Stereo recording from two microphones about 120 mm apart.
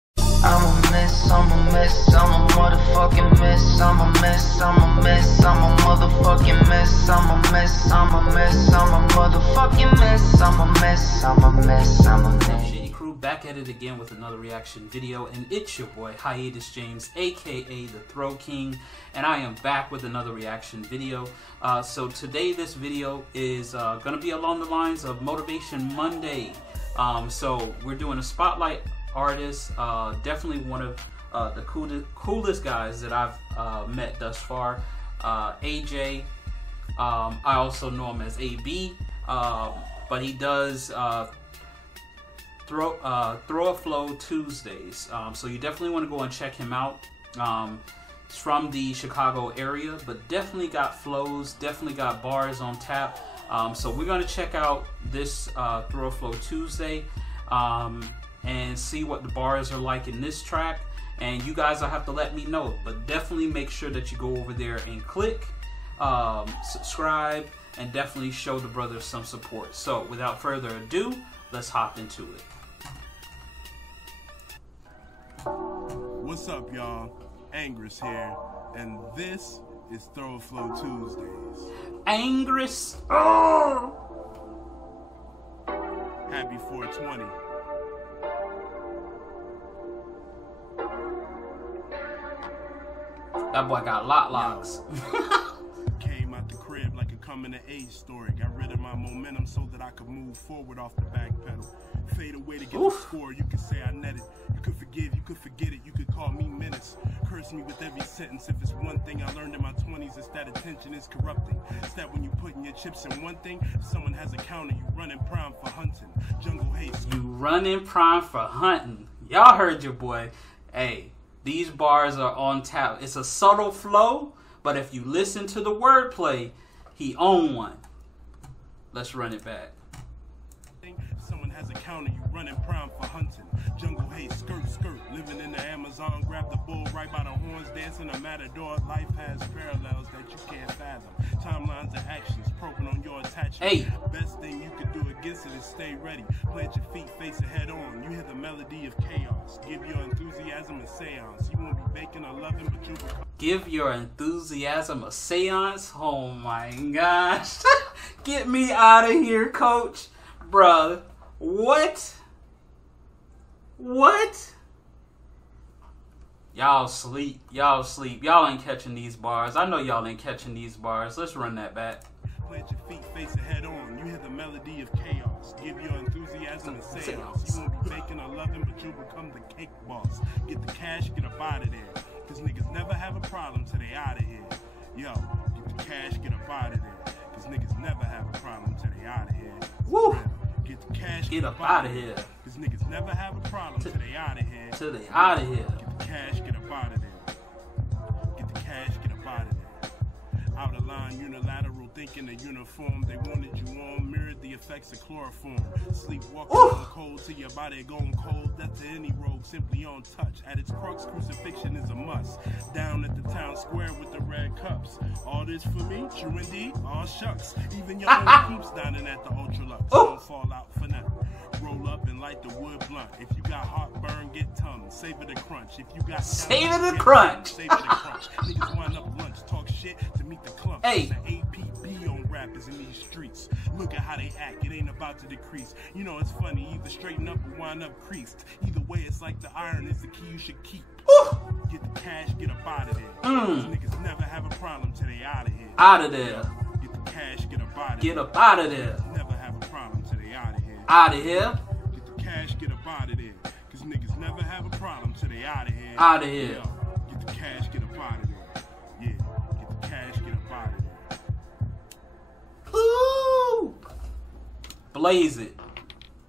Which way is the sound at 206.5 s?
Centre (ahead or behind).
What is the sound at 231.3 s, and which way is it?
Music, 15° right (ahead or behind).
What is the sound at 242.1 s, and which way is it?
Speech, 5° right (ahead or behind).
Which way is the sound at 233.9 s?
Centre (ahead or behind).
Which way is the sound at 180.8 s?
5° right (ahead or behind).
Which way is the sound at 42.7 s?
Centre (ahead or behind).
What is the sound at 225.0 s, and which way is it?
Speech, 5° right (ahead or behind).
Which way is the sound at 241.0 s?
Centre (ahead or behind).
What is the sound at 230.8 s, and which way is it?
Speech, centre (ahead or behind).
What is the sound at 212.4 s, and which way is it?
Speech, centre (ahead or behind).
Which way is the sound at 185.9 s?
Centre (ahead or behind).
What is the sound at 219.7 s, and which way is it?
Speech, centre (ahead or behind).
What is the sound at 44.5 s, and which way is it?
Speech, centre (ahead or behind).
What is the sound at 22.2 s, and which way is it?
Speech, centre (ahead or behind).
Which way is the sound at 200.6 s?
5° right (ahead or behind).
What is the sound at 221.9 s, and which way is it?
Music, centre (ahead or behind).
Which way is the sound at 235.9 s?
10° right (ahead or behind).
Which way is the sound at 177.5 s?
Centre (ahead or behind).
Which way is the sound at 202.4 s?
20° right (ahead or behind).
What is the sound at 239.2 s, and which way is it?
Speech, 5° right (ahead or behind).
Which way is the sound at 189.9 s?
Centre (ahead or behind).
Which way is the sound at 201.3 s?
5° right (ahead or behind).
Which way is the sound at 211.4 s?
15° right (ahead or behind).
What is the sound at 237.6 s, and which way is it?
Speech, centre (ahead or behind).